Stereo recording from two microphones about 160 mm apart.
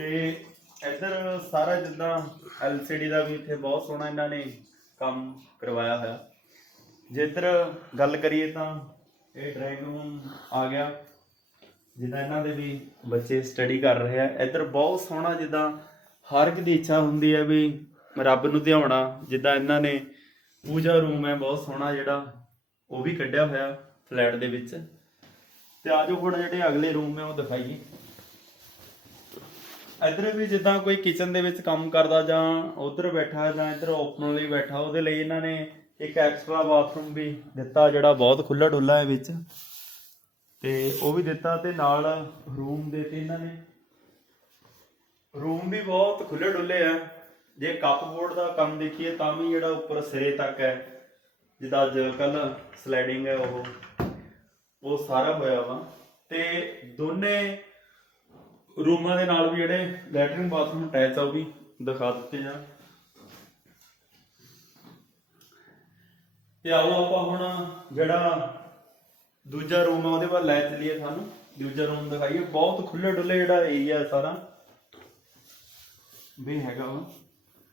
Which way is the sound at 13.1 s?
15° left (ahead or behind).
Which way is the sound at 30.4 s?
30° left (ahead or behind).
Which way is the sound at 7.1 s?
10° left (ahead or behind).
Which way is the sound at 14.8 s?
5° left (ahead or behind).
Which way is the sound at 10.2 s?
25° left (ahead or behind).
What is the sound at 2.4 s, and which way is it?
Speech, 20° left (ahead or behind).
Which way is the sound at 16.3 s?
35° left (ahead or behind).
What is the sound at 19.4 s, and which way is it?
Speech, 5° left (ahead or behind).